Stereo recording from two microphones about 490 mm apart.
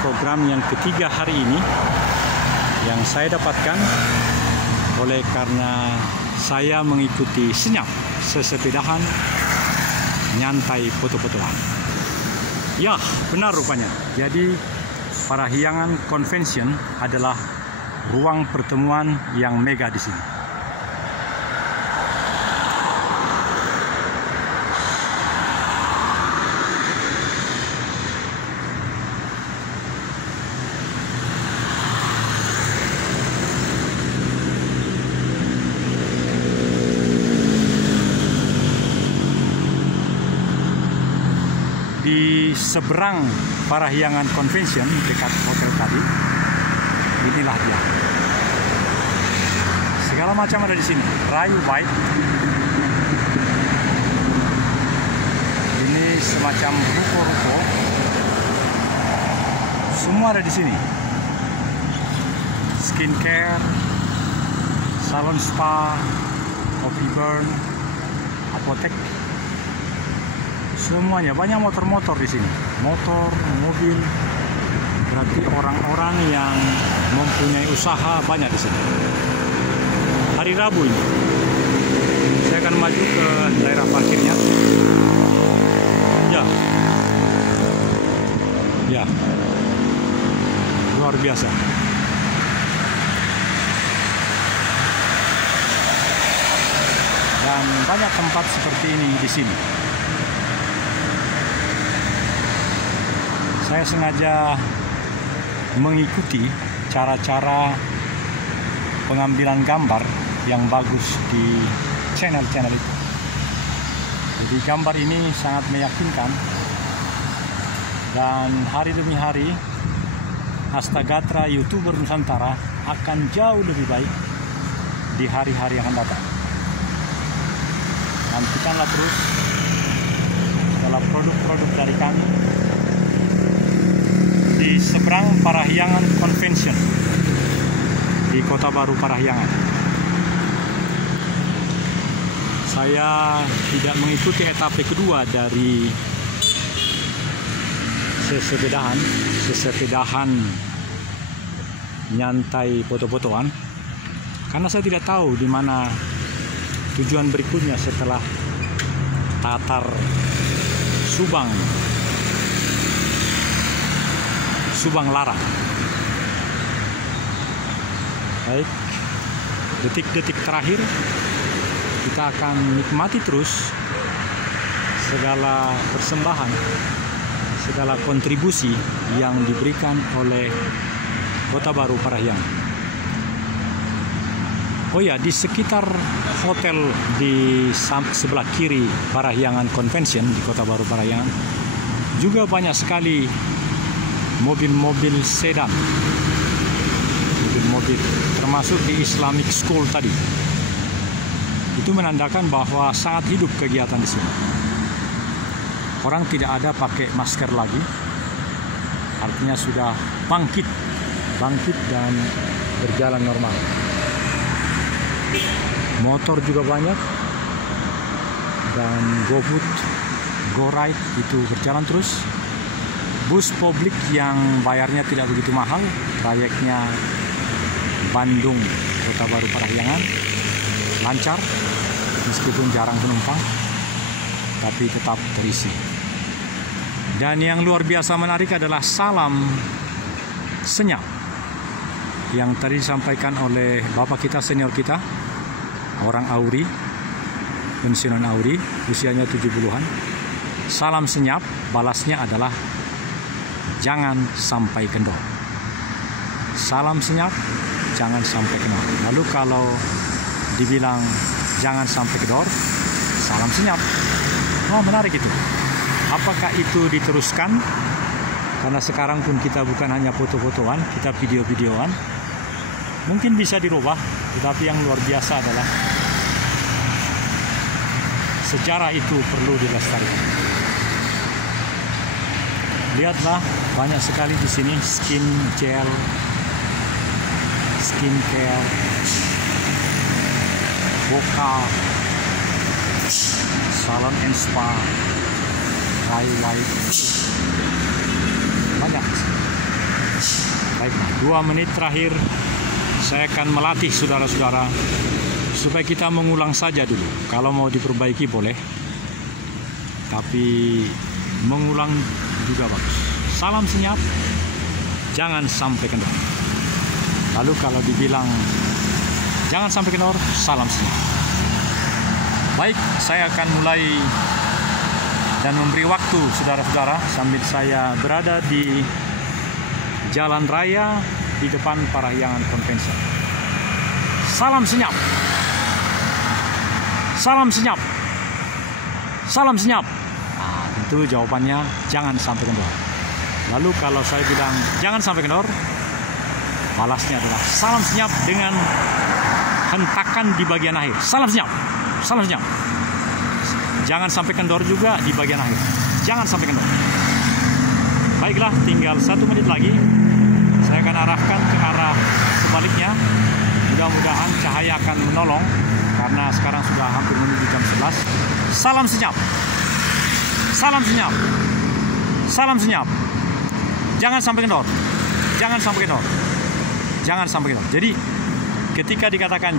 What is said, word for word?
Program yang ketiga hari ini yang saya dapatkan oleh karena saya mengikuti senyap sesepedahan nyantai foto-fotoan. Ya, benar rupanya. Jadi Parahyangan Convention adalah ruang pertemuan yang mega di sini. Di seberang Parahyangan Convention dekat hotel tadi, inilah dia. Segala macam ada di sini. Rayu bike. Ini semacam ruko-ruko. Semua ada di sini. Skincare, salon spa, coffee burn, apotek. Semuanya, banyak motor-motor di sini, motor, mobil. Berarti orang-orang yang mempunyai usaha banyak di sini. Hari Rabu ini, saya akan maju ke daerah parkirnya. Ya, ya, luar biasa. Dan banyak tempat seperti ini di sini. Saya sengaja mengikuti cara-cara pengambilan gambar yang bagus di channel-channel itu. Jadi gambar ini sangat meyakinkan. Dan hari demi hari Hastagatra YouTuber Nusantara akan jauh lebih baik di hari-hari yang akan datang. Nantikanlah terus segala produk-produk dari kami di seberang Parahyangan Convention di Kota Baru Parahyangan. Saya tidak mengikuti etape kedua dari sesepedahan, sesepedahan nyantai foto-fotoan, karena saya tidak tahu di mana tujuan berikutnya setelah Tatar Subang. Subang Larang. Baik, detik-detik terakhir kita akan nikmati terus segala persembahan, segala kontribusi yang diberikan oleh Kota Baru Parahyangan. Oh ya, di sekitar hotel di sebelah kiri Parahyangan Convention di Kota Baru Parahyangan juga banyak sekali mobil-mobil sedan, mobil-mobil, termasuk di Islamic School tadi. Itu menandakan bahwa sangat hidup kegiatan di sini. Orang tidak ada pakai masker lagi, artinya sudah bangkit, bangkit dan berjalan normal. Motor juga banyak dan GoFood, GoRide itu berjalan terus. Bus publik yang bayarnya tidak begitu mahal, trayeknya Bandung Kota Baru Parahyangan, lancar meskipun jarang penumpang, tapi tetap terisi. Dan yang luar biasa menarik adalah salam senyap yang tadi disampaikan oleh bapak kita, senior kita, orang Auri, pensiunan Auri, usianya tujuh puluhan. Salam senyap, balasnya adalah jangan sampai kendor. Salam senyap, jangan sampai kendor. Lalu kalau dibilang jangan sampai kendor, salam senyap. Oh, menarik itu. Apakah itu diteruskan? Karena sekarang pun kita bukan hanya foto-fotoan, kita video-videoan. Mungkin bisa dirubah, tetapi yang luar biasa adalah sejarah itu perlu dilestarikan. Lihatlah, banyak sekali di sini skin gel, skincare, vokal, salon and spa, highlight, banyak. Baiklah, dua menit terakhir saya akan melatih saudara-saudara supaya kita mengulang saja dulu. Kalau mau diperbaiki boleh, tapi mengulang juga bagus. Salam senyap, jangan sampai kendor. Lalu kalau dibilang jangan sampai kendor, salam senyap. Baik, saya akan mulai dan memberi waktu saudara-saudara sambil saya berada di jalan raya di depan Parahyangan Convention. Salam senyap. Salam senyap. Salam senyap. Nah, tentu jawabannya jangan sampai kendor. Lalu kalau saya bilang jangan sampai kendor, balasnya adalah salam senyap dengan hentakan di bagian akhir. Salam senyap. Salam senyap. Jangan sampai kendor juga di bagian akhir. Jangan sampai kendor. Baiklah, tinggal satu menit lagi. Saya akan arahkan ke arah sebaliknya. Mudah-mudahan cahaya akan menolong karena sekarang sudah hampir menuju jam sebelas. Salam senyap. Salam senyap. Salam senyap. Jangan sampai kendor. Jangan sampai kendor. Jangan sampai kendor. Jadi ketika dikatakan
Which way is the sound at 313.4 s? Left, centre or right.
Right.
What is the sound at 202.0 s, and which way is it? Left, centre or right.
Speech, right.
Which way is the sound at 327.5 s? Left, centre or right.
Right.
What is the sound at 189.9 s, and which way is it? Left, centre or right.
Speech, right.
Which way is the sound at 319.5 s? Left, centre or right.
Right.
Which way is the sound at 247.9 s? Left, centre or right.
Right.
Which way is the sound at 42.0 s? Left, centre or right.
Right.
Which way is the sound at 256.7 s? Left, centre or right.
Right.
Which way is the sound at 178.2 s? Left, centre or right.
Right.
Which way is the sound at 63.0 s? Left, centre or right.
Right.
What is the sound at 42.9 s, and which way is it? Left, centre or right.
Speech, right.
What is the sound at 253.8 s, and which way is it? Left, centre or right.
Speech, right.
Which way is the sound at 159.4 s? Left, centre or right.
Right.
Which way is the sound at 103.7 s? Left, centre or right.
Right.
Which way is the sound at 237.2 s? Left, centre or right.
Right.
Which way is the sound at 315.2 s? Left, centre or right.
Right.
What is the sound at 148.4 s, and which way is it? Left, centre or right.
Speech, right.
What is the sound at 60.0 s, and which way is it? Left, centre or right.
Speech, right.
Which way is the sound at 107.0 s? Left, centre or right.
Right.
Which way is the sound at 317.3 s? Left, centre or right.
Right.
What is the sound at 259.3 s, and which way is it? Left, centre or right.
Speech, right.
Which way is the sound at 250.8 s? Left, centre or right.
Right.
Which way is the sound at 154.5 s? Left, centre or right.
Right.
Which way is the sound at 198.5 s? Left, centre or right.
Right.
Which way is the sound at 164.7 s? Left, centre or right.
Right.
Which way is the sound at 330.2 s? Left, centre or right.
Right.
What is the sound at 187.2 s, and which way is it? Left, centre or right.
Speech, right.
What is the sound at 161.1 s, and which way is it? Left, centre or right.
Speech, right.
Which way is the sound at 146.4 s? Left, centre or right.
Right.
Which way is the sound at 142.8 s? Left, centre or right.
Right.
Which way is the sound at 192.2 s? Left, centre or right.
Right.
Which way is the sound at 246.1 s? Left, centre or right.
Right.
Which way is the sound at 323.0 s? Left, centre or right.
Right.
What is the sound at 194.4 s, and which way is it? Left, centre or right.
Speech, right.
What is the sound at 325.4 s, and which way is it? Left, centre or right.
Speech, right.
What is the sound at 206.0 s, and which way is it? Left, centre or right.
Speech, right.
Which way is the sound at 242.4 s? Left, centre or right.
Right.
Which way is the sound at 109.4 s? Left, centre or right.
Right.